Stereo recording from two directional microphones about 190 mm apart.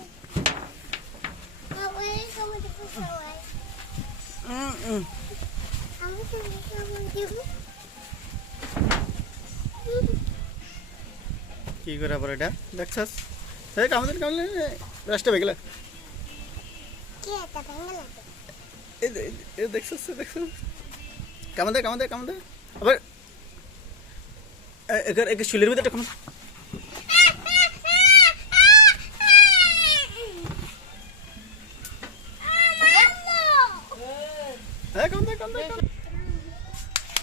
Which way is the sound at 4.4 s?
Centre (ahead or behind).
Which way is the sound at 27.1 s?
35° left (ahead or behind).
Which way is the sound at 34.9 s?
Centre (ahead or behind).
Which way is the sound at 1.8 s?
30° left (ahead or behind).